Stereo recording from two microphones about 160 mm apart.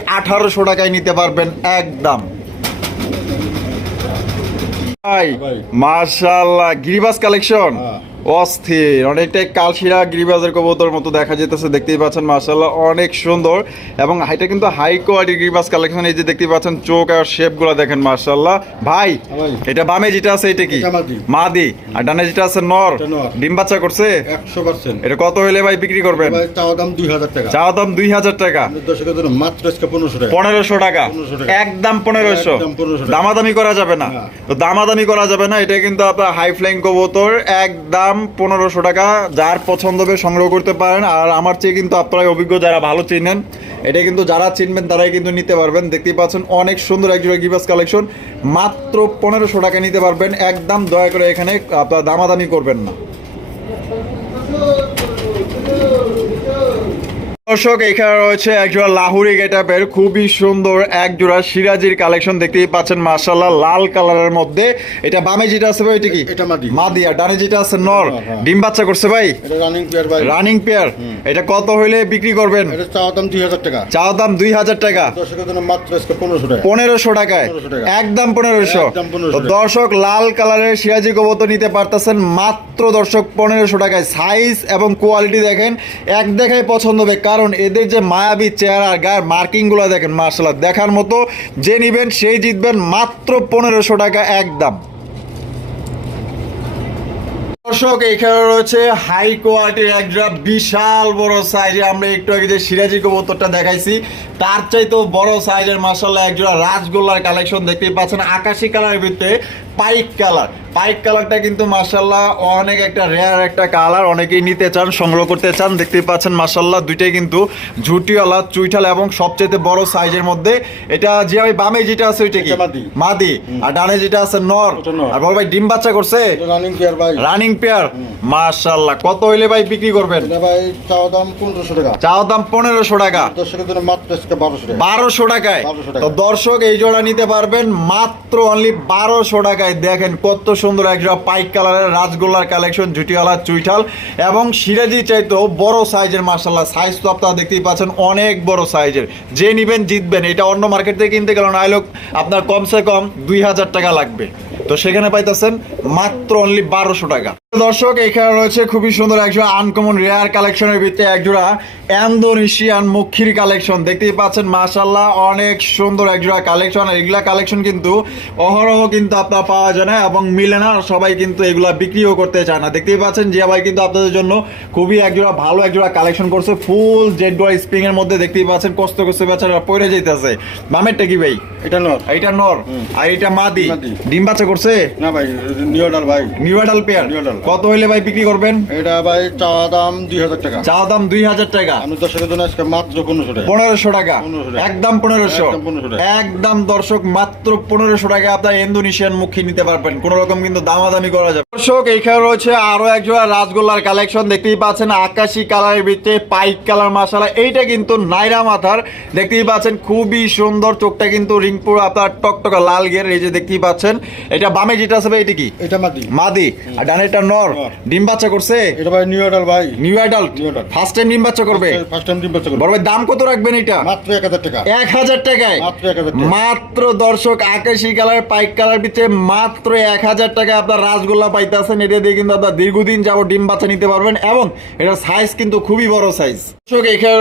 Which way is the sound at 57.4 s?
Centre (ahead or behind).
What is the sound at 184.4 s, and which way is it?
Speech, 65° right (ahead or behind).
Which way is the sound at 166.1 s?
30° right (ahead or behind).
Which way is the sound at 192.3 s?
40° left (ahead or behind).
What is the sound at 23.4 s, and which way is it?
A man's voice, 5° right (ahead or behind).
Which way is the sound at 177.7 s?
40° right (ahead or behind).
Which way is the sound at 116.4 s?
Centre (ahead or behind).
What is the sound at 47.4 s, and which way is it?
Speech, 30° right (ahead or behind).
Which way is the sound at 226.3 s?
35° right (ahead or behind).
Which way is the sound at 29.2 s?
65° left (ahead or behind).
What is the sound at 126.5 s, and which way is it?
A man's voice, 80° left.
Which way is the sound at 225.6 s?
40° left (ahead or behind).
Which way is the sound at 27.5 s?
5° right (ahead or behind).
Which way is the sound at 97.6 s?
25° right (ahead or behind).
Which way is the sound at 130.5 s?
90° left.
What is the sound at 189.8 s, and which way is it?
A man's voice, 30° left (ahead or behind).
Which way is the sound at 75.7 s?
50° left (ahead or behind).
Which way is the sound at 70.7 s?
20° right (ahead or behind).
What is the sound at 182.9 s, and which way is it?
Speech, 50° right (ahead or behind).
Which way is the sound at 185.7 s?
15° left (ahead or behind).